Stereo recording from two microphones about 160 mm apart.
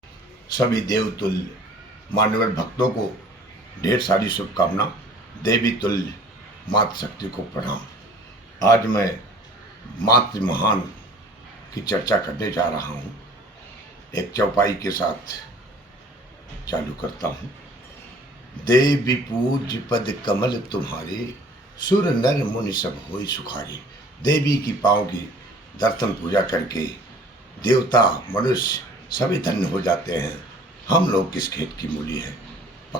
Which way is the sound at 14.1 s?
20° left (ahead or behind).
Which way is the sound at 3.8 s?
25° left (ahead or behind).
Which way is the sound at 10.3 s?
30° left (ahead or behind).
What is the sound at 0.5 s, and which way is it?
Speech, 25° left (ahead or behind).